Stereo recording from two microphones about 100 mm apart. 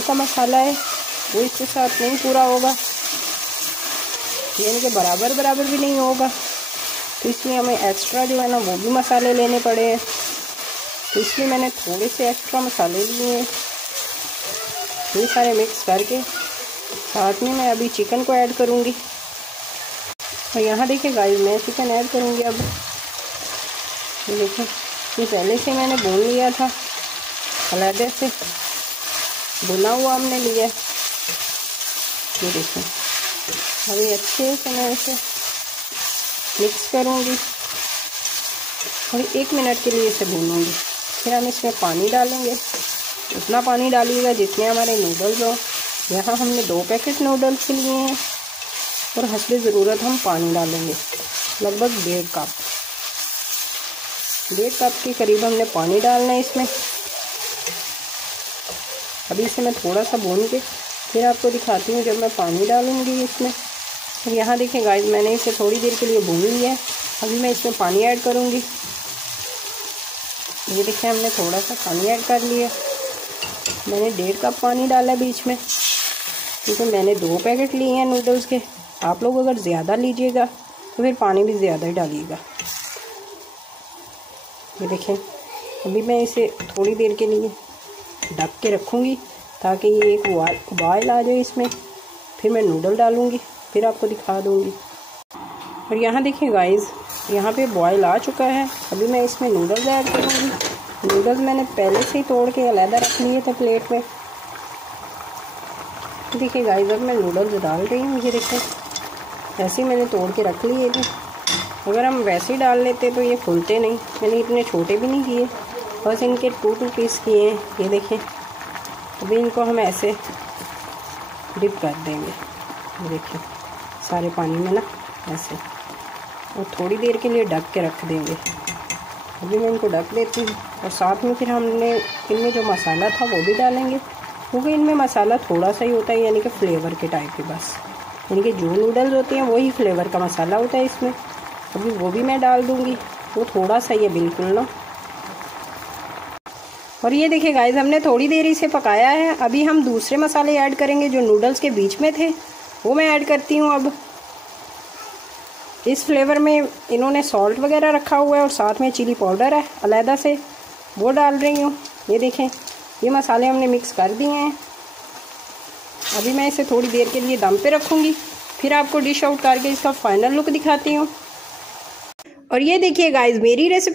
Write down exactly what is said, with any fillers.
का मसाला है वो इसके साथ नहीं पूरा होगा, यानी कि बराबर बराबर भी नहीं होगा, तो इसलिए हमें एक्स्ट्रा जो है ना वो भी मसाले लेने पड़े हैं। तो इसलिए मैंने थोड़े से एक्स्ट्रा मसाले लिए हैं। ये सारे मिक्स करके साथ में मैं अभी चिकन को ऐड करूँगी। और यहाँ देखिए गाइस मैं चिकन ऐड करूँगी। अब देखिए ये पहले से मैंने भून लिया था, अलग से भुना हुआ हमने लिया। ये देखिए अभी अच्छे से मैं इसे मिक्स करूँगी और एक मिनट के लिए इसे भूनूँगी। फिर हम इसमें पानी डालेंगे, उतना पानी डालिएगा जितने हमारे नूडल्स हो। यहाँ हमने दो पैकेट नूडल्स लिए हैं और हस्बे ज़रूरत हम पानी डालेंगे, लगभग डेढ़ कप डेढ़ कप के करीब हमने पानी डालना है इसमें। अभी इसे मैं थोड़ा सा भून के फिर आपको दिखाती हूँ जब मैं पानी डालूँगी इसमें। और यहाँ देखिए गाइस मैंने इसे थोड़ी देर के लिए भून लिया है। अभी मैं इसमें पानी ऐड करूँगी। ये देखिए हमने थोड़ा सा पानी ऐड कर लिया। मैंने डेढ़ कप पानी डाला बीच में, क्योंकि मैंने दो पैकेट लिए हैं नूडल्स के। आप लोग अगर ज़्यादा लीजिएगा तो फिर पानी भी ज़्यादा ही डालिएगा। ये देखें अभी मैं इसे थोड़ी देर के लिए ढक के रखूँगी ताकि ये एक उबाल उबाल आ जाए इसमें। फिर मैं नूडल डालूँगी, फिर आपको दिखा दूँगी। और यहाँ देखिए गाइस यहाँ पे बॉयल आ चुका है। अभी मैं इसमें नूडल्स ऐड करूँगी। नूडल्स मैंने पहले से ही तोड़ के अलग रख लिए थे प्लेट में। देखिए गाइस अब मैं नूडल्स डाल रही हूँ। ये देखिए ऐसे ही मैंने तोड़ के रख लिए थे। अगर हम वैसे ही डाल लेते तो ये फूलते नहीं। मैंने इतने छोटे भी नहीं किए, बस इनके टू टू पीस किए हैं। ये देखें अभी इनको हम ऐसे डिप कर देंगे। ये देखिए सारे पानी में ना ऐसे, और थोड़ी देर के लिए ढक के रख देंगे। अभी मैं इनको ढक देती हूँ और साथ में फिर हमने इनमें जो मसाला था वो भी डालेंगे, क्योंकि इनमें मसाला थोड़ा सा ही होता है, यानी कि फ्लेवर के टाइप के बस, यानी कि जो नूडल्स होते हैं वही फ्लेवर का मसाला होता है इसमें। अभी वो भी मैं डाल दूँगी, वो थोड़ा सा ही है बिल्कुल ना। और ये देखिए गाइस हमने थोड़ी देर इसे पकाया है। अभी हम दूसरे मसाले ऐड करेंगे जो नूडल्स के बीच में थे, वो मैं ऐड करती हूँ। अब इस फ्लेवर में इन्होंने सॉल्ट वगैरह रखा हुआ है और साथ में चिली पाउडर है अलहदा से, वो डाल रही हूँ। ये देखें ये मसाले हमने मिक्स कर दिए हैं। अभी मैं इसे थोड़ी देर के लिए दम पे रखूँगी, फिर आपको डिश आउट करके इसका फाइनल लुक दिखाती हूँ। और ये देखिए गाइस मेरी रेसिपी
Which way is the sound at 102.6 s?
30° right (ahead or behind).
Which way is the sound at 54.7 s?
Centre (ahead or behind).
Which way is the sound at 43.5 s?
5° left (ahead or behind).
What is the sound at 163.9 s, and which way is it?
Speech, 30° right (ahead or behind).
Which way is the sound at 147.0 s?
5° right (ahead or behind).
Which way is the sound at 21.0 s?
15° right (ahead or behind).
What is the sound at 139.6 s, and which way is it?
Speech, 15° right (ahead or behind).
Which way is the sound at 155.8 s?
5° right (ahead or behind).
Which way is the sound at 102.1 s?
10° right (ahead or behind).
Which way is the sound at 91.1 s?
25° right (ahead or behind).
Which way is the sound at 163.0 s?
25° right (ahead or behind).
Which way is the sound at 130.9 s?
10° right (ahead or behind).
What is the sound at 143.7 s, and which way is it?
Speech, 10° right (ahead or behind).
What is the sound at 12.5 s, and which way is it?
Frying, 5° left (ahead or behind).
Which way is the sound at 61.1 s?
25° left (ahead or behind).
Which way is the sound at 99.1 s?
30° right (ahead or behind).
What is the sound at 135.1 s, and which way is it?
Speech, 10° right (ahead or behind).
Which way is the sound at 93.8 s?
15° left (ahead or behind).